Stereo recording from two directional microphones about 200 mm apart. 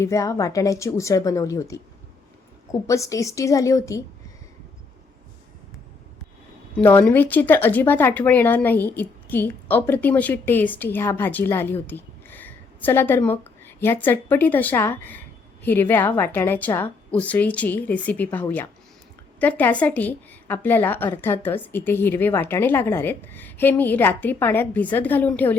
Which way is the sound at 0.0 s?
15° left (ahead or behind).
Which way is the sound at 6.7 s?
10° left (ahead or behind).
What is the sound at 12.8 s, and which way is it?
A woman's voice, 10° left (ahead or behind).